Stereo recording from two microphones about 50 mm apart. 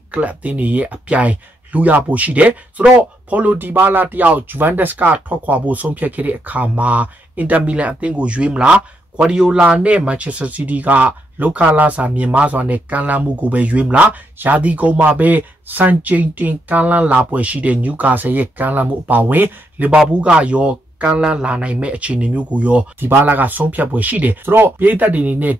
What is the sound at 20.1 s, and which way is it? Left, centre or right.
Speech, right.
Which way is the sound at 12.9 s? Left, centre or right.
Right.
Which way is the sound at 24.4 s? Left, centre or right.
Right.